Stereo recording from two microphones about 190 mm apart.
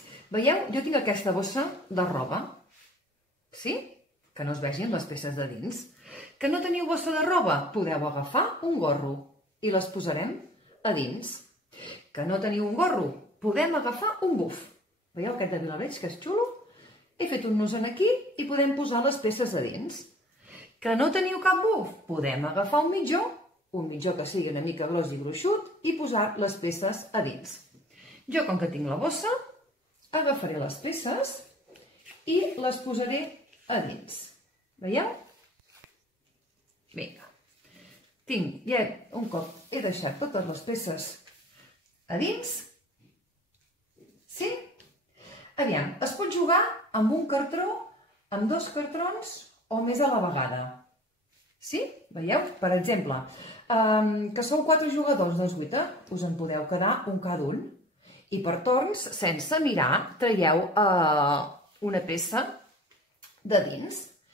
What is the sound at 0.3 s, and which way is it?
Speech, 15° left (ahead or behind).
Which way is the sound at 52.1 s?
25° left (ahead or behind).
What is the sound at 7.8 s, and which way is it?
Speech, 20° left (ahead or behind).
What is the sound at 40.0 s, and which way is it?
Speech, 30° left (ahead or behind).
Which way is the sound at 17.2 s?
25° left (ahead or behind).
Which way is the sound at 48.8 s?
15° left (ahead or behind).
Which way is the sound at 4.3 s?
20° left (ahead or behind).